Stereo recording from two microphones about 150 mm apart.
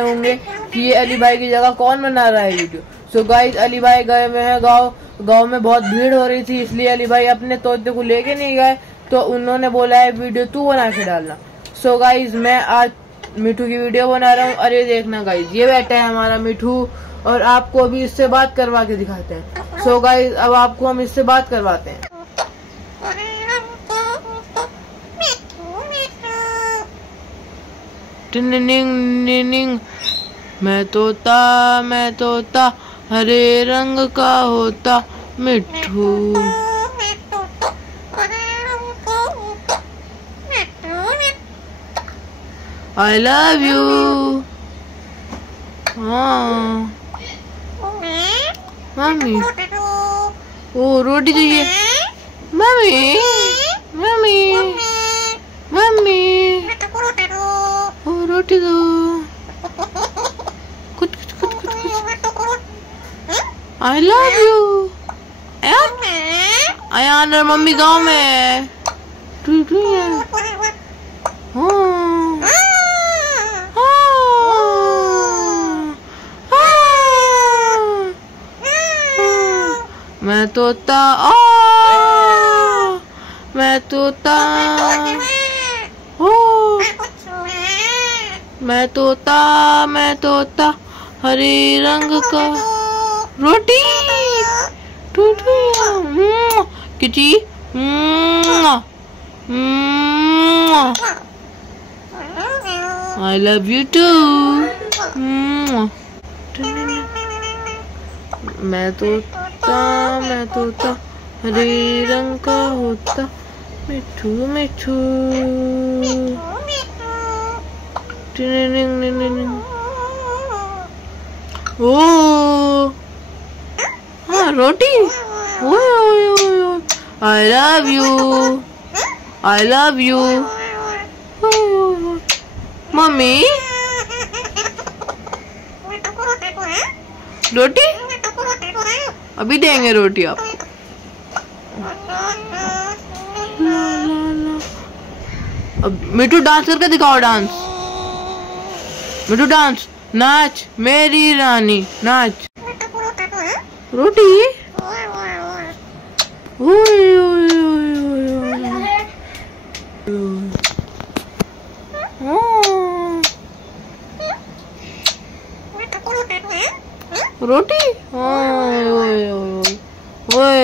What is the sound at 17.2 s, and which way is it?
Speech, 20° left (ahead or behind).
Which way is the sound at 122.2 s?
30° right (ahead or behind).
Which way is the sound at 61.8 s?
40° right (ahead or behind).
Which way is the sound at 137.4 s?
20° right (ahead or behind).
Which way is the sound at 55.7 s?
25° right (ahead or behind).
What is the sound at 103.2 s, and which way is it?
Music, 45° right (ahead or behind).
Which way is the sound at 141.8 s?
20° right (ahead or behind).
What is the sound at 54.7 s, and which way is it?
Cat, 90° right.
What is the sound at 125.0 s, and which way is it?
Babbling, 30° right (ahead or behind).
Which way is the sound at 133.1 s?
10° right (ahead or behind).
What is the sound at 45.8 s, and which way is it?
Speech, 25° right (ahead or behind).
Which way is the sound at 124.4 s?
10° right (ahead or behind).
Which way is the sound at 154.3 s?
20° right (ahead or behind).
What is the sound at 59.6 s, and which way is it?
Chicken, 40° right (ahead or behind).